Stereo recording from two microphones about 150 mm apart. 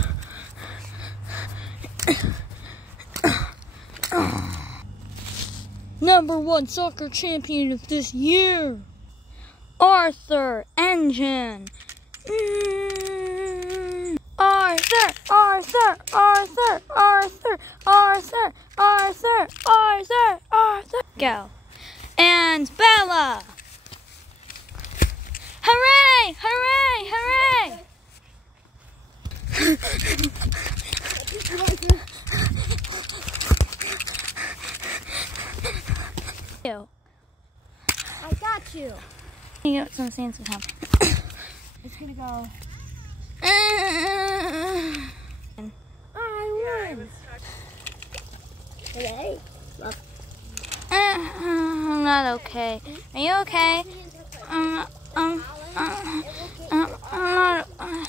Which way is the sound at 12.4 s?
5° left (ahead or behind).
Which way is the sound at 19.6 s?
5° right (ahead or behind).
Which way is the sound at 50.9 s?
10° right (ahead or behind).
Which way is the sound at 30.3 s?
20° right (ahead or behind).